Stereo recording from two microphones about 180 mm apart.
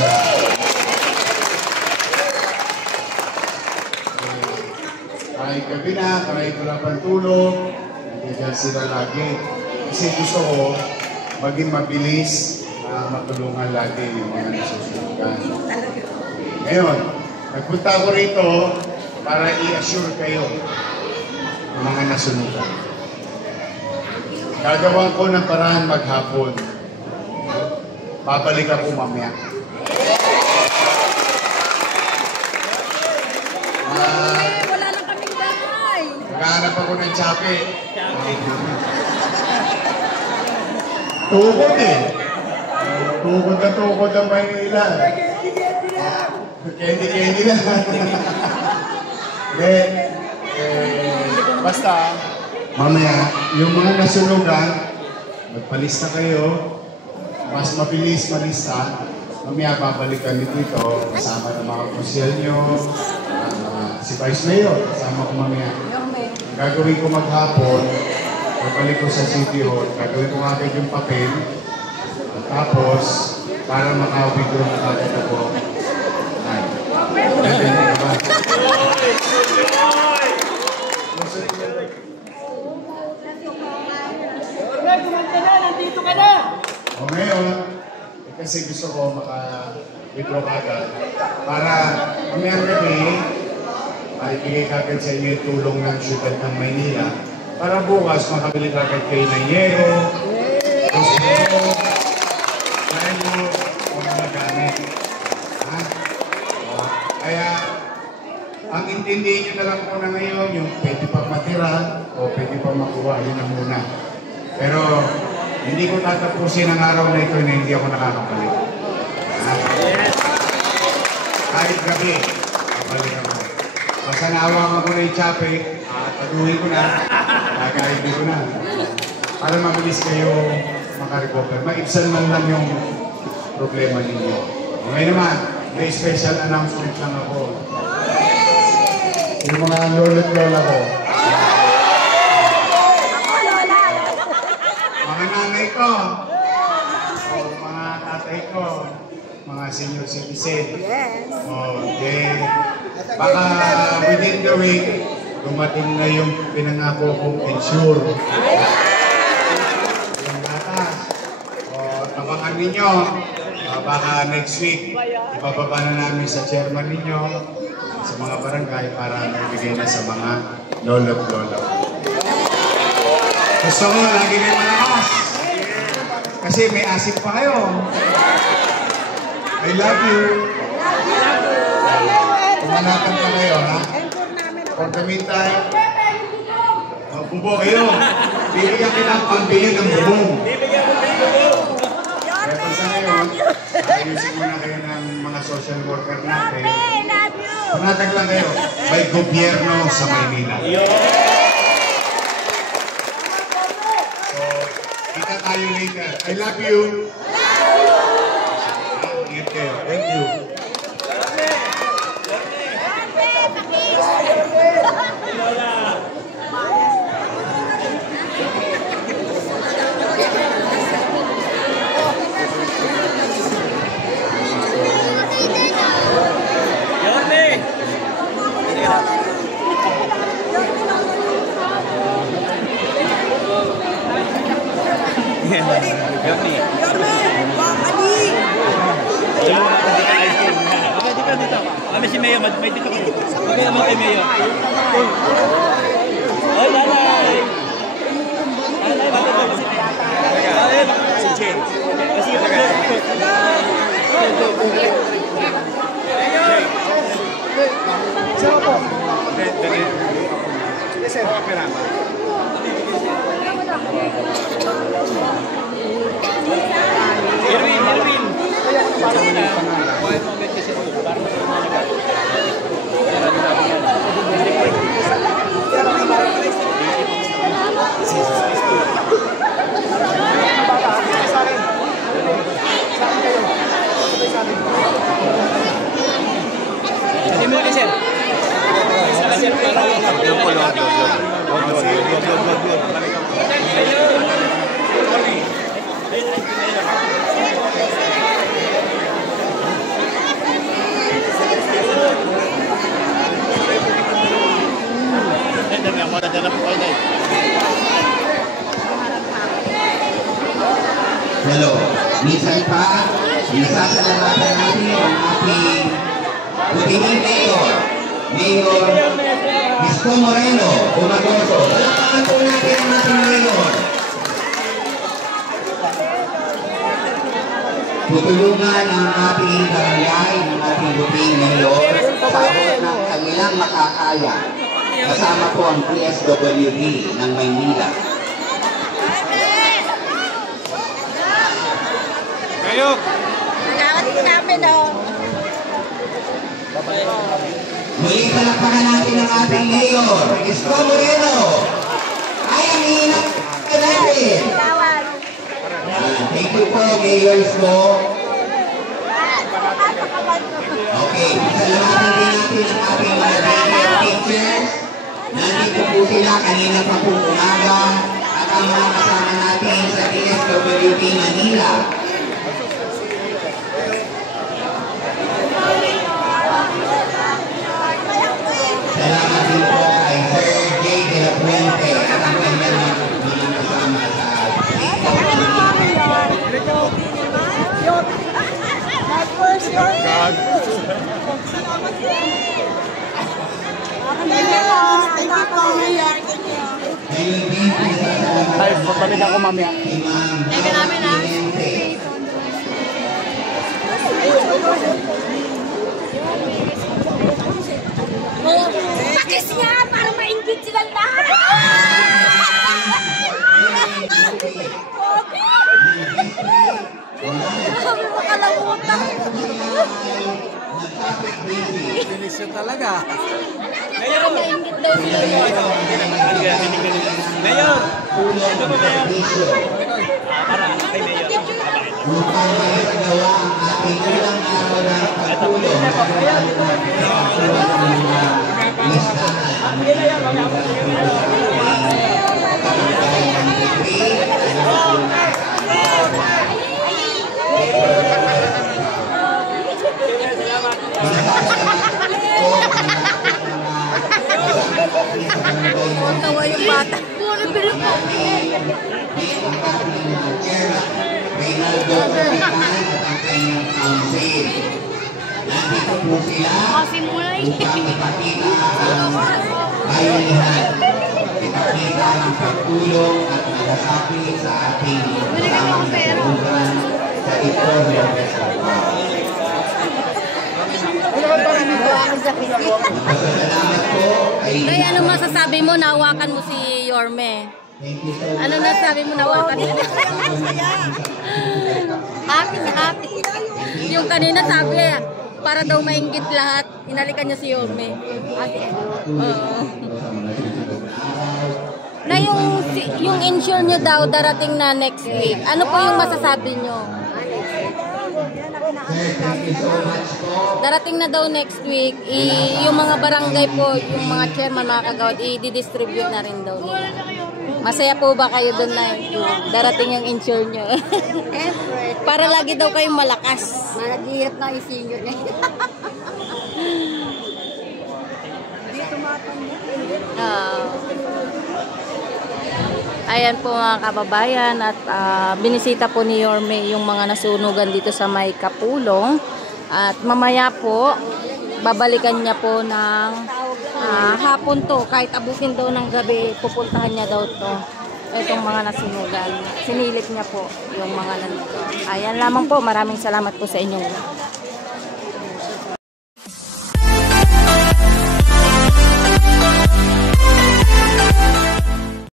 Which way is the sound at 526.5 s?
35° left (ahead or behind).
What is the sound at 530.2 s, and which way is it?
Speech, centre (ahead or behind).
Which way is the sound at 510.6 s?
20° left (ahead or behind).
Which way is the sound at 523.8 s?
15° right (ahead or behind).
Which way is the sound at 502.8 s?
30° left (ahead or behind).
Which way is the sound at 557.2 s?
Centre (ahead or behind).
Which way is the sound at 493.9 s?
65° left (ahead or behind).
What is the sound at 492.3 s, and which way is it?
Chatter, 5° left (ahead or behind).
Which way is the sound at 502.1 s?
10° left (ahead or behind).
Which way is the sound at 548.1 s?
15° left (ahead or behind).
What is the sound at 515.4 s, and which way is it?
A woman's voice, 25° left (ahead or behind).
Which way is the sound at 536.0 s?
30° left (ahead or behind).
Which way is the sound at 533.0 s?
Centre (ahead or behind).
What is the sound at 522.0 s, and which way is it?
A woman's voice, 35° left (ahead or behind).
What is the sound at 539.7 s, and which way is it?
A woman's voice, 25° left (ahead or behind).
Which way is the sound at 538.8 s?
10° left (ahead or behind).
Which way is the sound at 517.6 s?
25° left (ahead or behind).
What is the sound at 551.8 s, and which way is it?
A woman's voice, 10° left (ahead or behind).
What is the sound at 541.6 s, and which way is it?
Speech, 20° left (ahead or behind).